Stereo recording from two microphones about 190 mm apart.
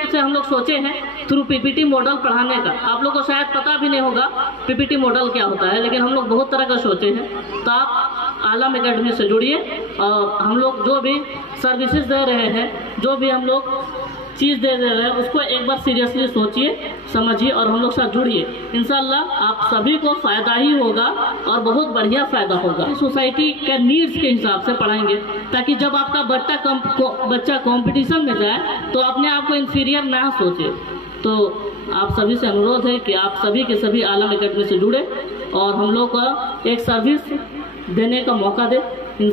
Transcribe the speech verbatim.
से हम लोग सोचे हैं थ्रू पीपीटी मॉडल पढ़ाने का। आप लोग को शायद पता भी नहीं होगा पीपीटी मॉडल क्या होता है, लेकिन हम लोग बहुत तरह का सोचे हैं। तो आप आलम एकेडमी से जुड़िए और हम लोग जो भी सर्विसेज दे रहे हैं, जो भी हम लोग चीज़ दे दे रहे हैं, उसको एक बार सीरियसली सोचिए, समझिए और हम लोग साथ जुड़िए। इंशाल्लाह आप सभी को फ़ायदा ही होगा और बहुत बढ़िया फ़ायदा होगा। सोसाइटी के नीड्स के हिसाब से पढ़ाएंगे ताकि जब आपका बच्चा कम बच्चा कंपटीशन में जाए तो अपने आप को इंफीरियर ना सोचे। तो आप सभी से अनुरोध है कि आप सभी के सभी आलम एकेडमी से जुड़े और हम लोग का एक सर्विस देने का मौका दे।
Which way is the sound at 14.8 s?
60° left (ahead or behind).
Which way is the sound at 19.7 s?
60° left (ahead or behind).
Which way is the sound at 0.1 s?
65° left (ahead or behind).